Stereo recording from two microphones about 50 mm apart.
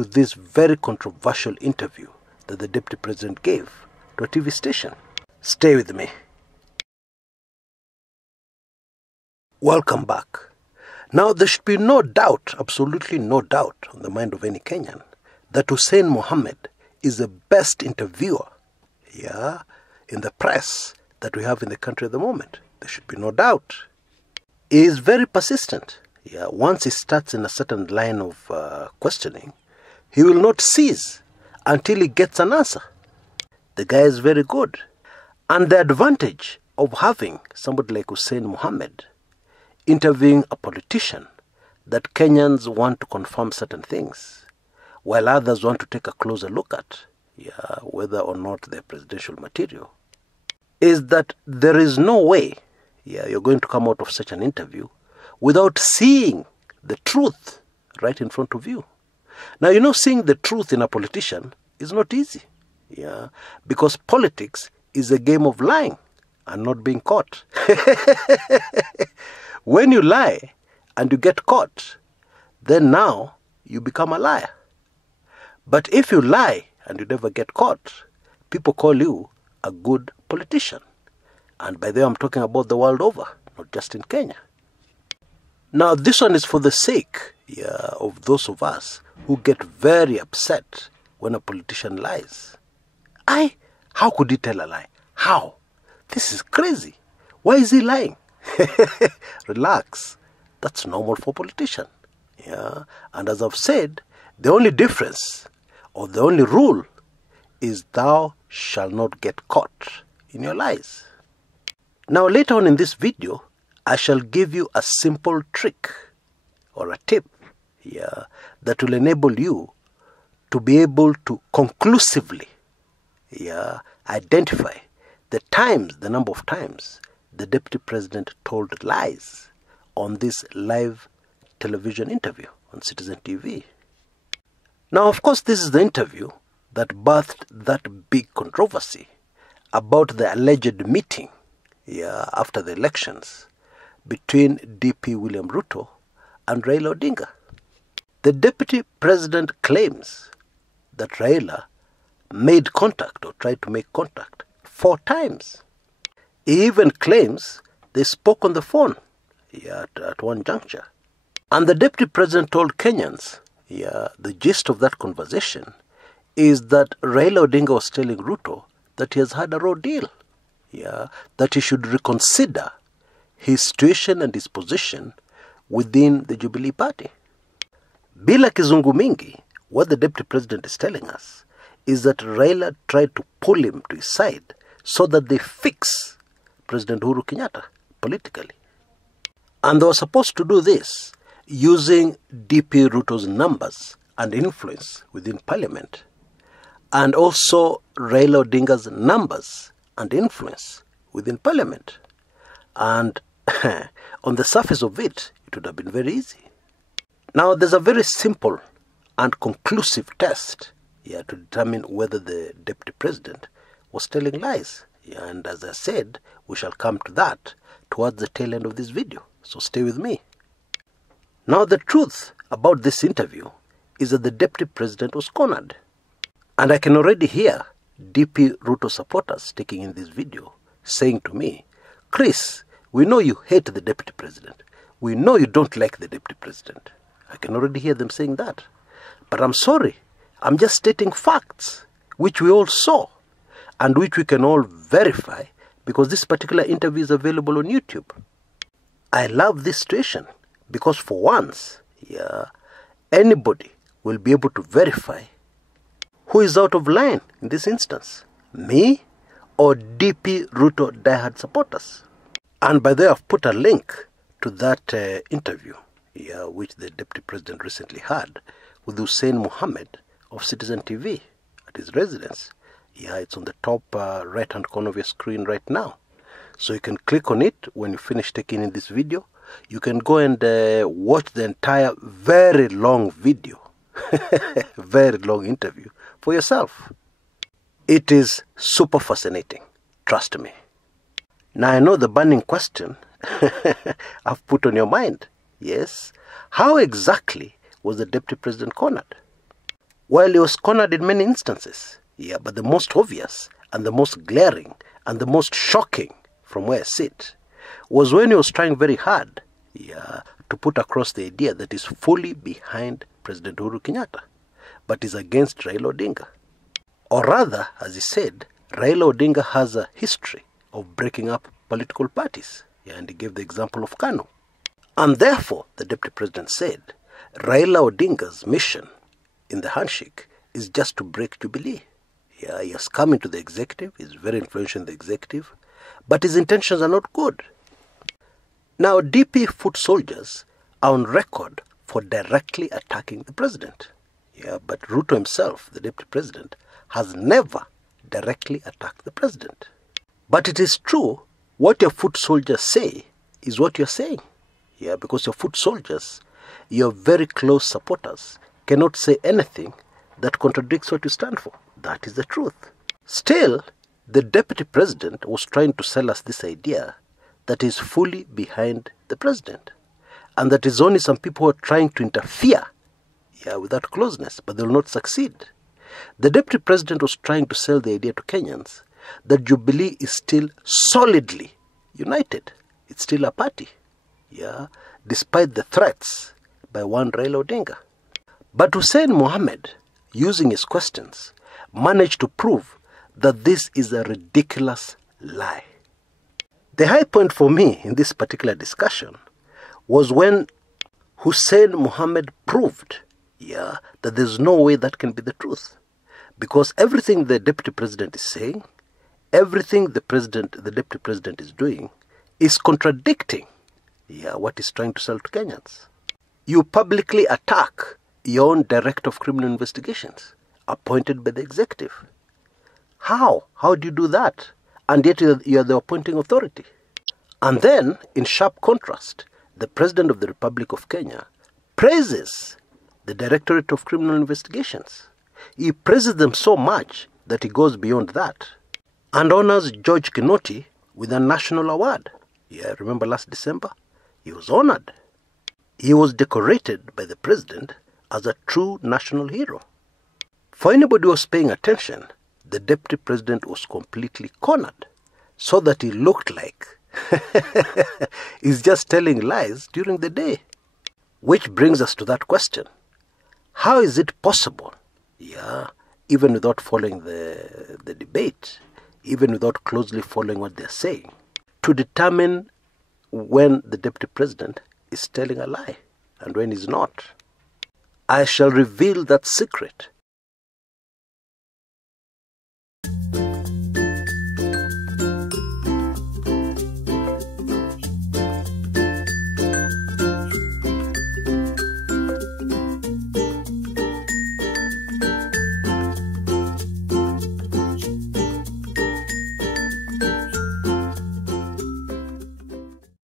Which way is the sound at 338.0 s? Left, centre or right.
Left.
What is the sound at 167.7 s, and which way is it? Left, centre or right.
Speech, centre.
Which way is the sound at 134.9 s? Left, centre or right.
Centre.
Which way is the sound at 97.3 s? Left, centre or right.
Centre.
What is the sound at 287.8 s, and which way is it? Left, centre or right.
Speech, centre.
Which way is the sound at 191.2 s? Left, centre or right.
Centre.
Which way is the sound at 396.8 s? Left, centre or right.
Centre.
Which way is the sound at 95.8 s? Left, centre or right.
Centre.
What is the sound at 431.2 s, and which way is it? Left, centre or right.
Speech, centre.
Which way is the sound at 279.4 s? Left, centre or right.
Centre.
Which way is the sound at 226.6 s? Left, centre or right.
Centre.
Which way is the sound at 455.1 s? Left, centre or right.
Centre.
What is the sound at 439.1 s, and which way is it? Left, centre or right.
Speech, centre.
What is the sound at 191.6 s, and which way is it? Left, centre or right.
Speech, centre.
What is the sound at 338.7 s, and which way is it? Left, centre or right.
Speech, centre.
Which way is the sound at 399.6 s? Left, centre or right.
Centre.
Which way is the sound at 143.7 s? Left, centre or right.
Centre.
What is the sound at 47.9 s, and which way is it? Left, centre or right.
Speech, centre.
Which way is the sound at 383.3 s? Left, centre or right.
Centre.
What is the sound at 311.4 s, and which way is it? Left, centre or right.
Speech, centre.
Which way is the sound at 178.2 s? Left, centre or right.
Centre.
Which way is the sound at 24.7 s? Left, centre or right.
Centre.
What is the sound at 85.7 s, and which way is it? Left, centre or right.
Speech, centre.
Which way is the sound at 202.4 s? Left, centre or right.
Left.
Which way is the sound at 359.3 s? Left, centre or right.
Centre.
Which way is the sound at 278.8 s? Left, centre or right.
Left.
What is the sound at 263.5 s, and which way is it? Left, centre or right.
Speech, centre.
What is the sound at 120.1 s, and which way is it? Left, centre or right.
Speech, centre.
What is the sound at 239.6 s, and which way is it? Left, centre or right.
Speech, centre.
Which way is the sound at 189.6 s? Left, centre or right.
Centre.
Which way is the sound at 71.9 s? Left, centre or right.
Centre.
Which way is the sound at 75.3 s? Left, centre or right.
Centre.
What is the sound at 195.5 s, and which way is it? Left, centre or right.
Speech, centre.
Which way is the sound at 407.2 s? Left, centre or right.
Centre.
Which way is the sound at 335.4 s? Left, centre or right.
Centre.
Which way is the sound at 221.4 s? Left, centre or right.
Centre.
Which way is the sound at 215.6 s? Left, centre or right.
Centre.